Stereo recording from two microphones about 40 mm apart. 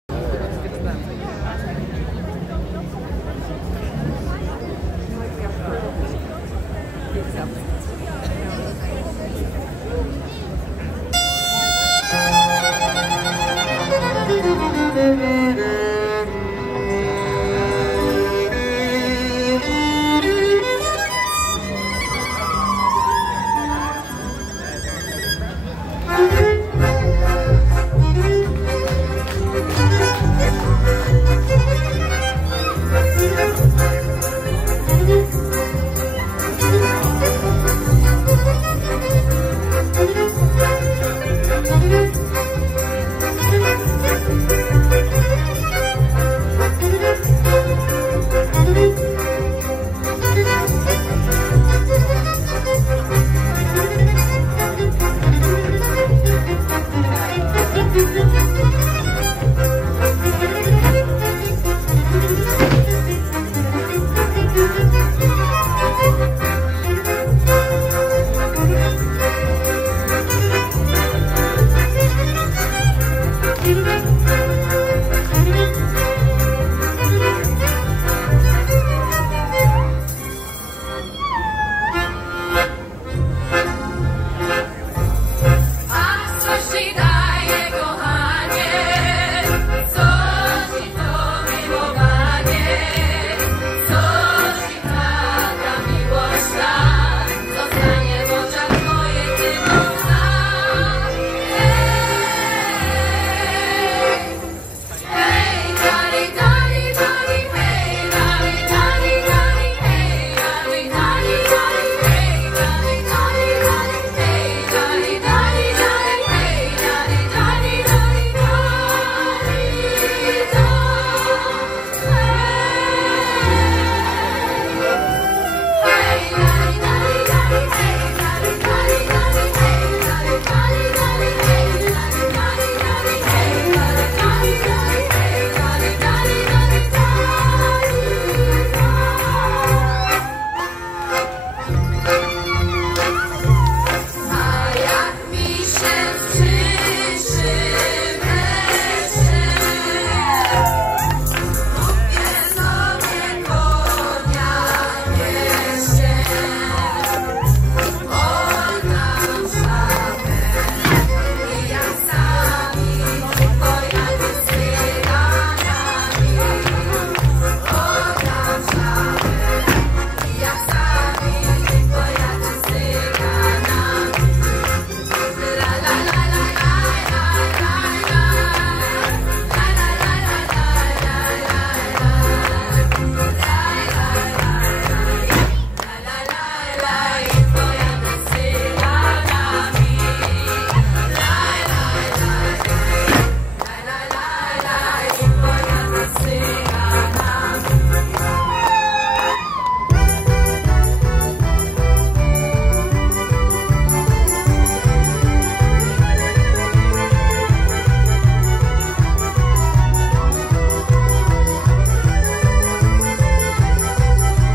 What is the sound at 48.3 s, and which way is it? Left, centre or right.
Music, left.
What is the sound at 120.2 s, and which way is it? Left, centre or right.
Music, left.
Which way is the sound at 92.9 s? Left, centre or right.
Centre.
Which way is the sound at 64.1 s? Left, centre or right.
Left.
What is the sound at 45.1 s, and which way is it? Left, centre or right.
Music, right.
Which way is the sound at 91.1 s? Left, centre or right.
Centre.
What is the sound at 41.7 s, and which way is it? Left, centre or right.
Music, left.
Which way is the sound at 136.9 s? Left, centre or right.
Left.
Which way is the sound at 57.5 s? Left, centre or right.
Left.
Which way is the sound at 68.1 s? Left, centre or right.
Left.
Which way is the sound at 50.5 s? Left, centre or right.
Left.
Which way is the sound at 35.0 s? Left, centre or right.
Left.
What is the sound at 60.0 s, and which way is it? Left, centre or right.
Music, left.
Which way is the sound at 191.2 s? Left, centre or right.
Left.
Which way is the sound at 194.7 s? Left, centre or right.
Left.